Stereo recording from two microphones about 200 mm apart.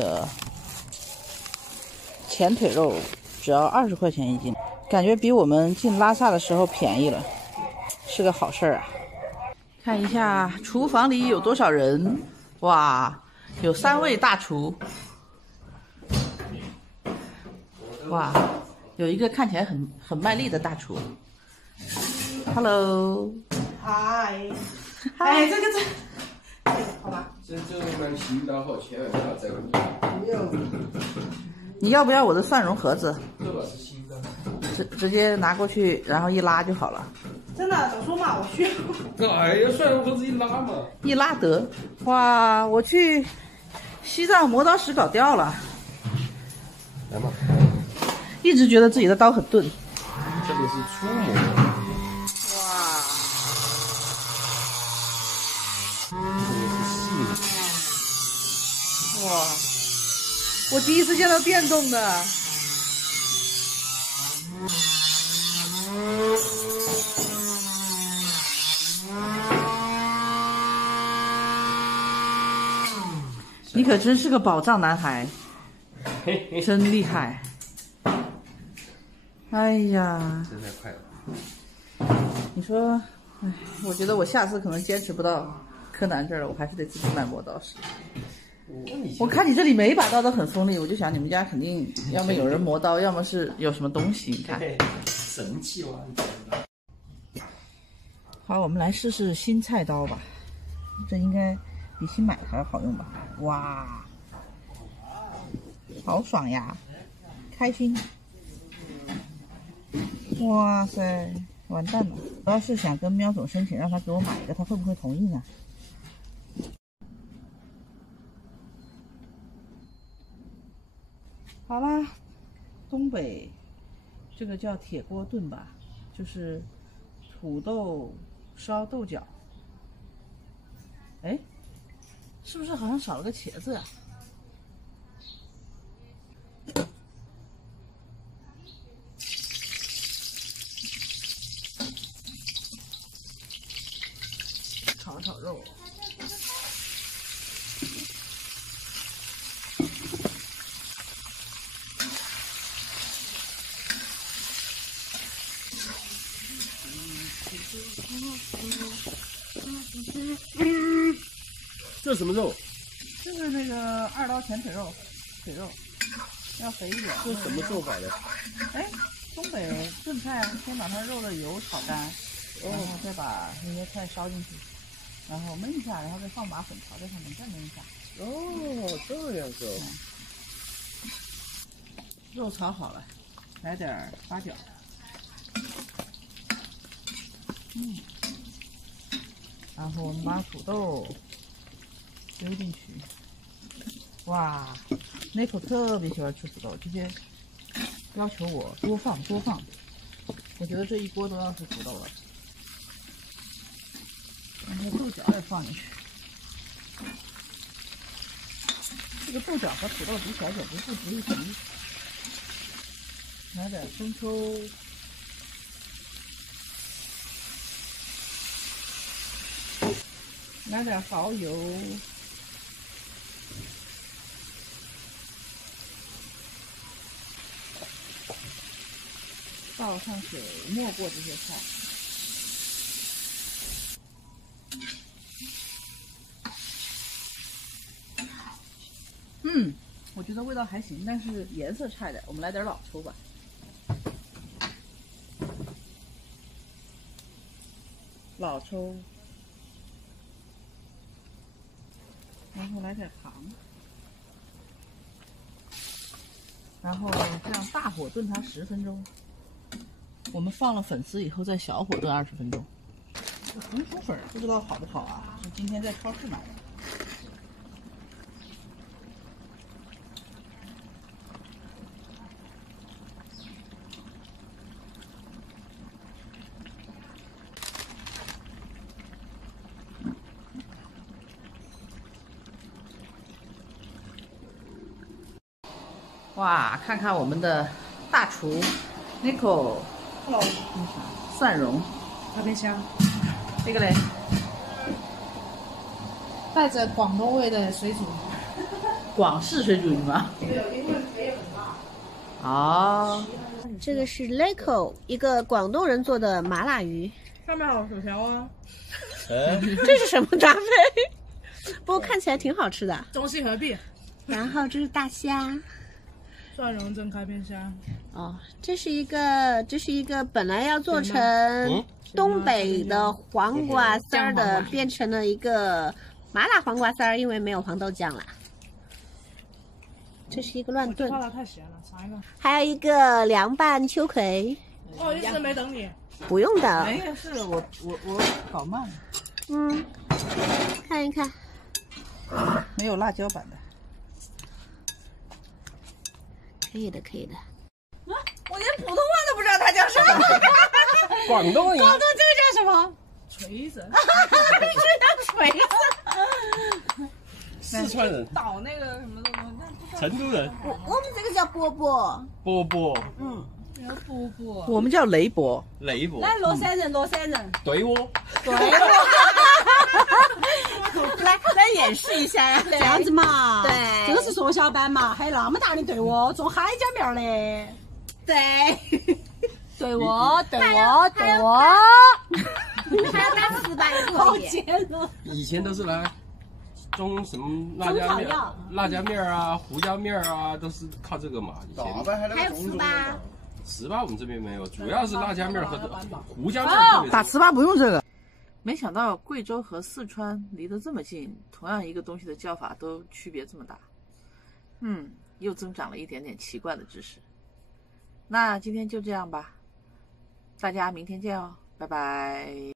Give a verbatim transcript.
呃，前腿肉只要二十块钱一斤，感觉比我们进拉萨的时候便宜了，是个好事儿啊。看一下厨房里有多少人，哇，有三位大厨，哇，有一个看起来很很卖力的大厨。Hello， 嗨，哎，这个这。 好吧，这这蛮洗不到好，千万不要再问。不要。你要不要我的蒜蓉盒子？这个是新的。直直接拿过去，然后一拉就好了。真的，早说嘛，我需要。哎呀，蒜蓉盒子一拉嘛。一拉得。哇，我去西藏磨刀石搞掉了。来嘛。一直觉得自己的刀很钝。这个是粗磨。 哇！我第一次见到电动的。你可真是个宝藏男孩，真厉害！哎呀，真太快了！你说，哎，我觉得我下次可能坚持不到柯南这儿了，我还是得自己买磨刀石。 我看你这里每一把刀都很锋利，我就想你们家肯定要么有人磨刀，要么是有什么东西。你看，神器哇！好，我们来试试新菜刀吧，这应该比新买的还要好用吧？哇，好爽呀，开心！哇塞，完蛋了！我要是想跟喵总申请让他给我买一个，他会不会同意呢？ 好啦，东北这个叫铁锅炖吧，就是土豆烧豆角。哎，是不是好像少了个茄子啊？炒炒肉。 这什么肉？这是那个二刀前腿肉，腿肉要肥一点。这是什么做法的？哎，东北炖菜啊，先把它肉的油炒干，然后再把那些菜烧进去，然后焖一下，然后再放把粉条在上面，再焖一下。哦，这样子哦。嗯、肉炒好了，来点八角。嗯。 然后我们把土豆丢进去，哇，那口特别喜欢吃土豆，直接要求我多放多放。我觉得这一锅都要是土豆了。然后豆角也放进去，这个豆角和土豆比起来简直不值一提。来点生抽。 来点蚝油， 倒上水没过这些菜。嗯，我觉得味道还行，但是颜色差一点。我们来点老抽吧。老抽，然后来点糖，然后这样大火炖它十分钟。我们放了粉丝以后，再小火炖二十分钟。这红薯粉不知道好不好啊？是今天在超市买的。哇，看看我们的大厨 Nicole， 蒜蓉，特别香。这个嘞，带着广东味的水煮，广式水煮鱼吗？这个因为肥很大。哦，这个是 Nicole， 一个广东人做的麻辣鱼，上面还有薯条啊。哎，这是什么搭配？不过看起来挺好吃的。中西合璧。然后这是大虾。蒜蓉蒸开片虾。哦，这是一个，这是一个本来要做成东北的黄瓜丝儿的，变成了一个麻辣黄瓜丝儿，因为没有黄豆酱了。这是一个乱炖。辣太咸了，尝一个。还有一个凉拌秋葵。哦，一直没等你。不用等。没事，我我我搞慢了。嗯，看一看。没有辣椒版的。可以的，可以的。啊，我连普通话都不知道它叫什么。广东人。广东这个叫什么？锤子。这叫锤子。四川人。倒那个什么东西？成都人。我我们这个叫波波。波波。嗯。波波。我们叫雷波。雷波。来，乐山人，乐山人。对窝。对窝。来来演示一下呀，这样子嘛。对，这个是缩小版嘛，还有那么大的对窝，做海椒面的。对，对窝，对窝，对窝。还要打四百也可以。好贱哦！以前都是来中什么辣椒面、辣椒面啊、胡椒面啊，都是靠这个嘛。以前还有糍粑。糍粑我们这边没有，主要是辣椒面和胡椒面。打糍粑不用这个。没想到贵州和四川离得这么近，同样一个东西的叫法都区别这么大。嗯，又增长了一点点奇怪的知识。那今天就这样吧，大家明天见哦，拜拜。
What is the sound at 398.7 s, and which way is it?
Speech, centre (ahead or behind).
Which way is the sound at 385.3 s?
15° right (ahead or behind).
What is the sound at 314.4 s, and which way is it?
Speech, centre (ahead or behind).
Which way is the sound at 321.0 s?
Centre (ahead or behind).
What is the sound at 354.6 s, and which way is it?
Snicker, 50° left (ahead or behind).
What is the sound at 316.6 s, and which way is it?
Speech, 40° left (ahead or behind).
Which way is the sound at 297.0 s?
15° right (ahead or behind).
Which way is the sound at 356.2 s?
15° right (ahead or behind).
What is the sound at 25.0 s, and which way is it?
A woman's voice, 5° left (ahead or behind).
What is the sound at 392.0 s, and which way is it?
Speech, 15° left (ahead or behind).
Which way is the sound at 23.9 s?
Centre (ahead or behind).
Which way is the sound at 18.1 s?
Centre (ahead or behind).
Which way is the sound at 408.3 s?
Centre (ahead or behind).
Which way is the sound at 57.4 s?
Centre (ahead or behind).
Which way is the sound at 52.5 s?
Centre (ahead or behind).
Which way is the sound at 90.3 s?
15° left (ahead or behind).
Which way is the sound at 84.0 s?
15° left (ahead or behind).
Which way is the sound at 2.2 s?
Centre (ahead or behind).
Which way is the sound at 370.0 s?
15° right (ahead or behind).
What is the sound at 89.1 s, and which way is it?
Speech, 15° left (ahead or behind).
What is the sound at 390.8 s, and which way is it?
Speech, centre (ahead or behind).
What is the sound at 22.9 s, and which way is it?
Music, 10° left (ahead or behind).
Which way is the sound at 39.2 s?
50° left (ahead or behind).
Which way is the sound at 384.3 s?
35° right (ahead or behind).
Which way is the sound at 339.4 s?
Centre (ahead or behind).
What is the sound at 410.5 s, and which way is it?
Speech, centre (ahead or behind).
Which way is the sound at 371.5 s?
50° left (ahead or behind).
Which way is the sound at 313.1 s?
50° left (ahead or behind).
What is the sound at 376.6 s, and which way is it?
Speech, centre (ahead or behind).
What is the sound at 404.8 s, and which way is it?
Speech, centre (ahead or behind).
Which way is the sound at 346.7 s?
Centre (ahead or behind).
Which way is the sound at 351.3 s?
15° right (ahead or behind).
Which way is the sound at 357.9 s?
35° right (ahead or behind).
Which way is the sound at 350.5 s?
35° right (ahead or behind).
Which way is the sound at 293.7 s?
15° right (ahead or behind).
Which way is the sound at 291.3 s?
15° right (ahead or behind).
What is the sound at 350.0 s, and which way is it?
Speech, 30° right (ahead or behind).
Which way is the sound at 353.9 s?
55° right (ahead or behind).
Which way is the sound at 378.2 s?
55° left (ahead or behind).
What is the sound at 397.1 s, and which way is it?
Speech, 10° left (ahead or behind).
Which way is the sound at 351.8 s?
50° right (ahead or behind).